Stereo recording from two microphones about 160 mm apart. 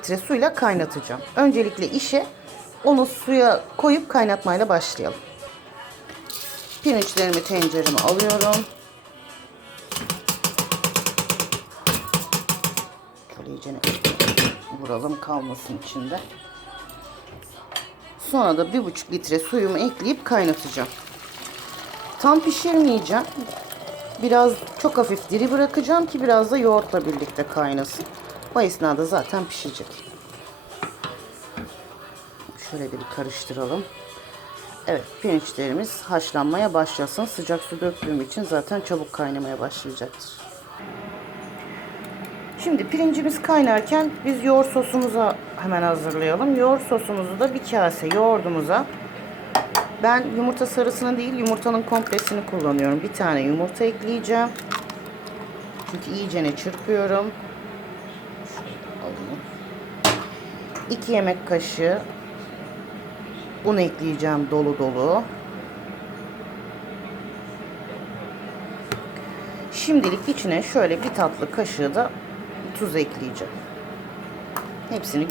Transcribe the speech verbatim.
suyla kaynatacağım. Öncelikle işe onu suya koyup kaynatmayla başlayalım. Pirinçlerimi tencereme alıyorum. Şöyle iyice vuralım kalmasın içinde. Sonra da bir buçuk litre suyumu ekleyip kaynatacağım. Tam pişirmeyeceğim. Biraz çok hafif diri bırakacağım ki biraz da yoğurtla birlikte kaynasın. O esnada zaten pişecek. Şöyle bir karıştıralım. Evet, pirinçlerimiz haşlanmaya başlasın. Sıcak su döktüğüm için zaten çabuk kaynamaya başlayacaktır. Şimdi pirincimiz kaynarken biz yoğurt sosumuza hemen hazırlayalım. Yoğurt sosumuzu da bir kase yoğurdumuza, ben yumurta sarısını değil yumurtanın komplesini kullanıyorum. Bir tane yumurta ekleyeceğim. Çünkü iyicene çırpıyorum. iki yemek kaşığı un ekleyeceğim dolu dolu. Şimdilik içine şöyle bir tatlı kaşığı da tuz ekleyeceğim. Hepsini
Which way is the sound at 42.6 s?
20° right (ahead or behind).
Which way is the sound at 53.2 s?
5° right (ahead or behind).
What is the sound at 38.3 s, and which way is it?
Speech, 15° right (ahead or behind).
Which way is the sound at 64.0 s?
20° right (ahead or behind).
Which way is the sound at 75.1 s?
10° right (ahead or behind).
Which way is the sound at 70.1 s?
15° right (ahead or behind).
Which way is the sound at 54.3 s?
Centre (ahead or behind).